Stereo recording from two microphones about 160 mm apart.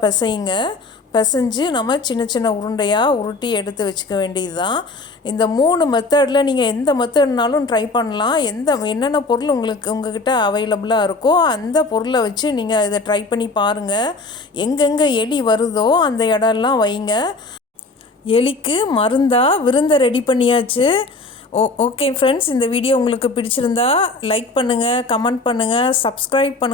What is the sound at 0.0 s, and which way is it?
A woman's voice, 25° left (ahead or behind).